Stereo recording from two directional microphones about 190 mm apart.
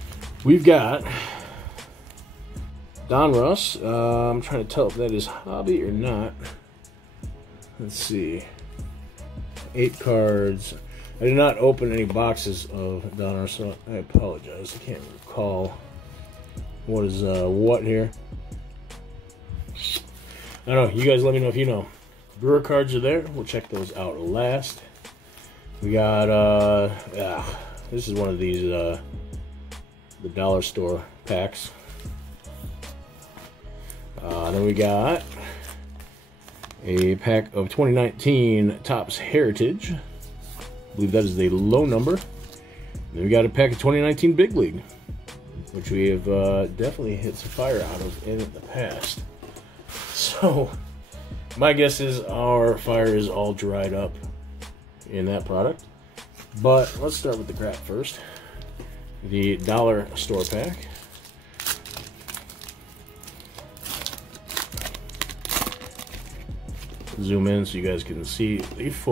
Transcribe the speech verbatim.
We've got Donruss. Uh, I'm trying to tell if that is hobby or not. Let's see. Eight cards. I did not open any boxes of Donruss, so I apologize. I can't recall what is uh, what here. I don't know. You guys let me know if you know. Brewer cards are there. We'll check those out last. We got, uh, yeah, this is one of these, uh, the dollar store packs. Uh, then we got a pack of twenty nineteen Topps Heritage. I believe that is the low number. Then we got a pack of twenty nineteen Big League, which we have uh, definitely hit some fire out of in the past. So, my guess is our fire is all dried up in that product. But let's start with the crap first. The dollar store pack. Zoom in so you guys can see the full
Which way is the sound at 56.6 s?
Centre (ahead or behind).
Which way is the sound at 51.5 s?
5° right (ahead or behind).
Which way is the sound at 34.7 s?
5° right (ahead or behind).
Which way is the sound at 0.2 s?
Centre (ahead or behind).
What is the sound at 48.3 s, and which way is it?
Speech, centre (ahead or behind).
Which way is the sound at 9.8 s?
15° left (ahead or behind).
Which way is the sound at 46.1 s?
Centre (ahead or behind).